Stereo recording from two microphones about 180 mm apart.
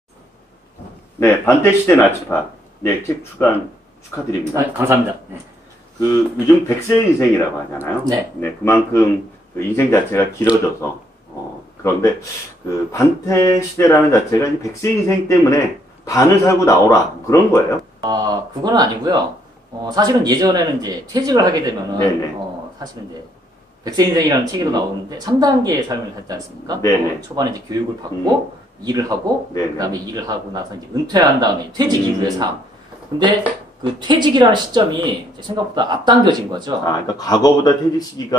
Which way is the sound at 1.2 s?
15° left (ahead or behind).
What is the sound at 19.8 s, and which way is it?
A man's voice, 20° right (ahead or behind).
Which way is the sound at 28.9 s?
20° right (ahead or behind).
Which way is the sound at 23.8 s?
20° right (ahead or behind).